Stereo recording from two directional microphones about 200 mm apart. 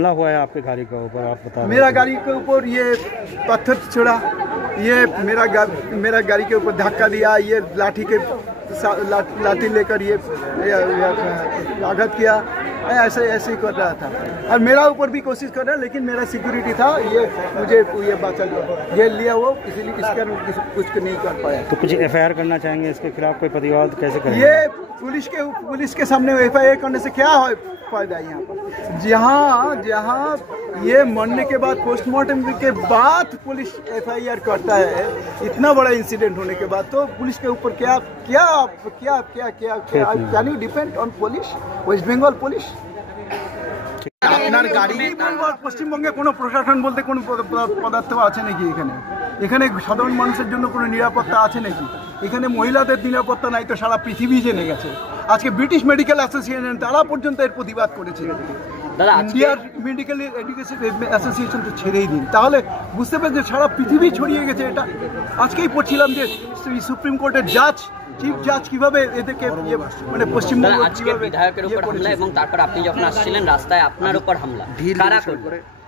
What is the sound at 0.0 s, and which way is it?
A man's voice, 70° left (ahead or behind).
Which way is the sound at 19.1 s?
20° left (ahead or behind).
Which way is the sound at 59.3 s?
5° left (ahead or behind).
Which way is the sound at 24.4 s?
20° left (ahead or behind).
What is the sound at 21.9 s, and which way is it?
Speech, 80° left.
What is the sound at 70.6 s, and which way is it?
A man's voice, 55° left (ahead or behind).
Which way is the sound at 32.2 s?
15° left (ahead or behind).